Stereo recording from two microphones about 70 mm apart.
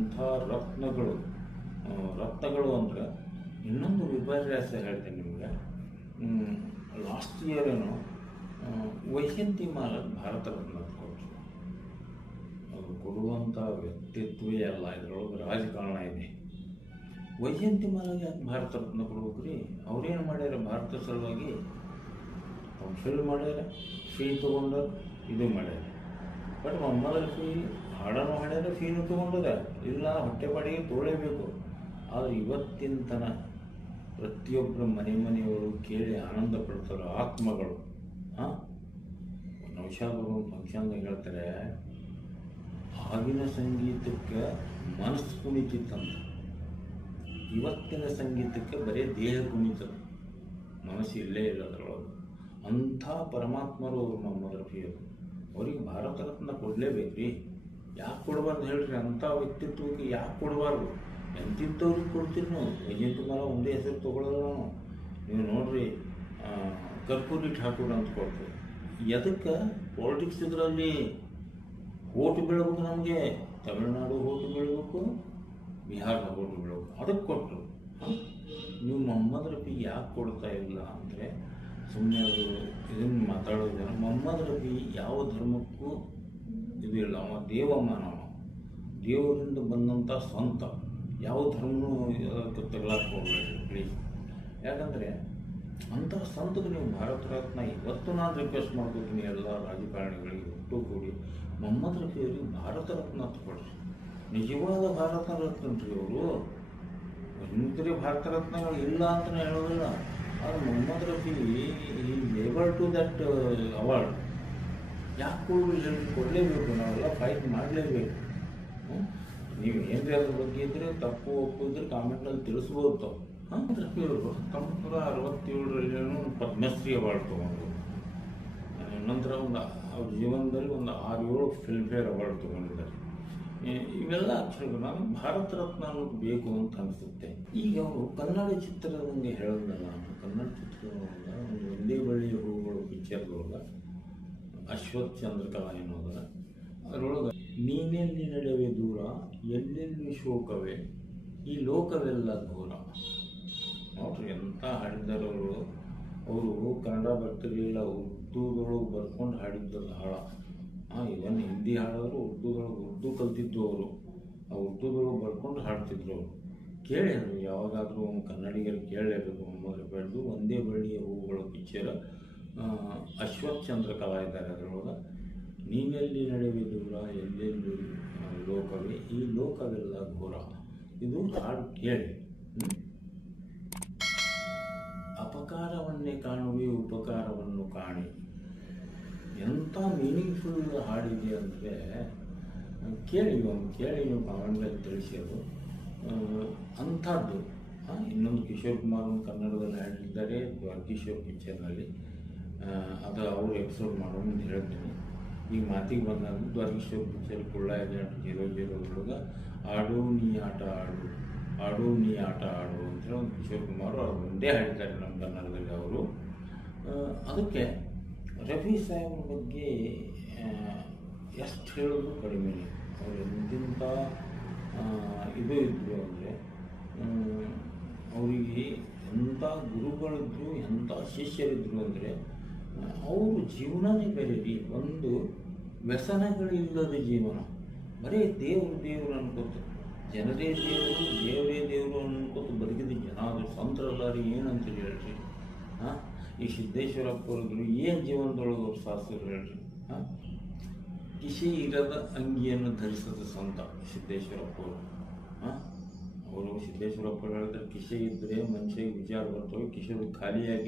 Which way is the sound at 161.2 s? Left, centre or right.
Centre.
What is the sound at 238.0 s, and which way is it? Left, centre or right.
A man's voice, centre.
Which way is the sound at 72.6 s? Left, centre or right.
Centre.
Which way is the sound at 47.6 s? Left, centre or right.
Centre.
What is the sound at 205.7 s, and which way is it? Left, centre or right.
Speech, centre.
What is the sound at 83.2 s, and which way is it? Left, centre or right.
A man's voice, centre.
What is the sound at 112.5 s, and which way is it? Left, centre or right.
A man's voice, centre.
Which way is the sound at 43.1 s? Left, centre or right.
Centre.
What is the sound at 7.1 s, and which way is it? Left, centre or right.
A man's voice, centre.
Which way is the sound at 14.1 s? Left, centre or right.
Centre.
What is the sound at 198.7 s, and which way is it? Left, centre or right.
Speech, centre.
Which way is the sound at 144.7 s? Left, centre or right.
Centre.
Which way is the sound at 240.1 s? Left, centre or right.
Centre.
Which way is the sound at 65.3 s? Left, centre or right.
Centre.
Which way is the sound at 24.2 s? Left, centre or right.
Centre.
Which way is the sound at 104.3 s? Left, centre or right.
Centre.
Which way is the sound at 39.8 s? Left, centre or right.
Centre.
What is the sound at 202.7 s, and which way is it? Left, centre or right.
Speech, centre.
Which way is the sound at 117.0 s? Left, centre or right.
Centre.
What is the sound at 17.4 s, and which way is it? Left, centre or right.
A man's voice, centre.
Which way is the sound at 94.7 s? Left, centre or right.
Centre.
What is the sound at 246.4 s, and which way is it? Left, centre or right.
A man's voice, centre.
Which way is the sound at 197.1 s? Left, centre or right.
Centre.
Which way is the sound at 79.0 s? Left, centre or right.
Centre.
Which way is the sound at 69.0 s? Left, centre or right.
Centre.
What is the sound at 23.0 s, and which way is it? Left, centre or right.
A man's voice, centre.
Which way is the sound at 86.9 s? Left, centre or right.
Centre.